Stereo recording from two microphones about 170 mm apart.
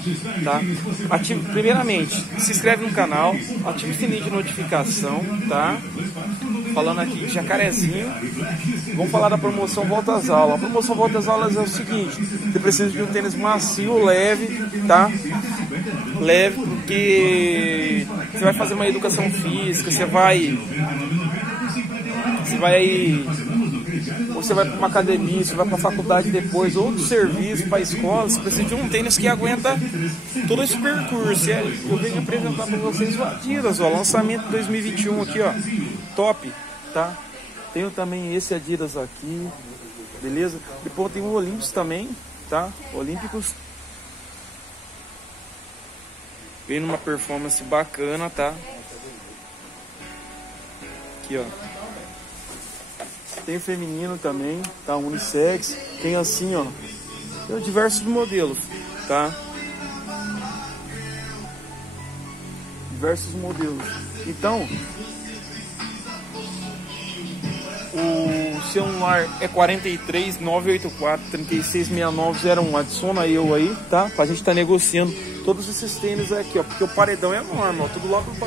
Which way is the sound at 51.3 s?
5° right (ahead or behind).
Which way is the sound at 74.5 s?
40° left (ahead or behind).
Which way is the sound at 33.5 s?
Centre (ahead or behind).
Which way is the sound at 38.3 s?
15° left (ahead or behind).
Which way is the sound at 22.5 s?
10° left (ahead or behind).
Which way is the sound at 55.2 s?
20° left (ahead or behind).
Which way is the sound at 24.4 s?
5° left (ahead or behind).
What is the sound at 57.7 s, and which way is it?
Speech, centre (ahead or behind).